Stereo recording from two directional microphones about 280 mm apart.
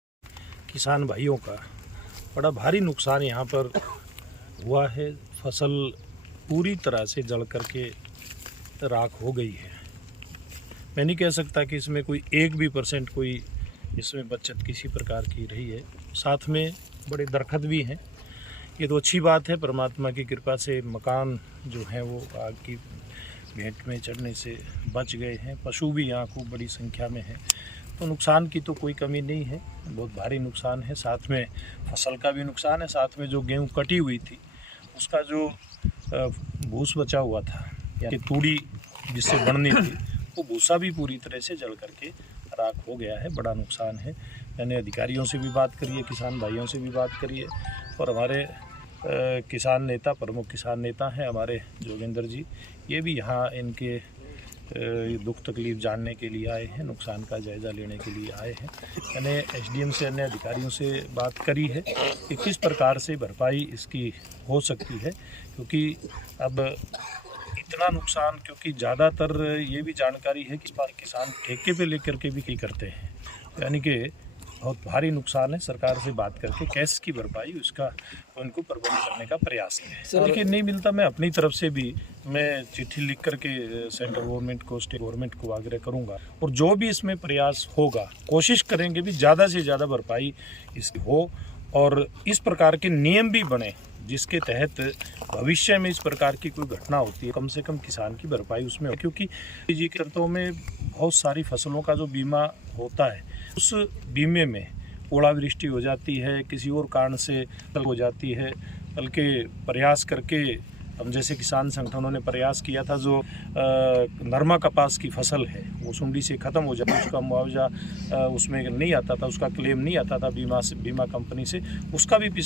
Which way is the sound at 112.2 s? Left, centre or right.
Centre.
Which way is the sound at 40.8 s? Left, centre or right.
Centre.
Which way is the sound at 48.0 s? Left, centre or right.
Centre.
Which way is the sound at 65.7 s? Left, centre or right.
Centre.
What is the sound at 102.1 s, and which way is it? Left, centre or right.
Speech, centre.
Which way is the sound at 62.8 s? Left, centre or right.
Centre.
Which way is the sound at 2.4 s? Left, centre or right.
Centre.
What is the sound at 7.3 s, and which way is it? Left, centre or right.
Speech, centre.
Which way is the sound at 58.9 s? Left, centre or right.
Right.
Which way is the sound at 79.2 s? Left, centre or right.
Centre.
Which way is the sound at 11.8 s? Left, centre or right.
Centre.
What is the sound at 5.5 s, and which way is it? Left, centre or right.
Speech, centre.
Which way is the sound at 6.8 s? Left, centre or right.
Centre.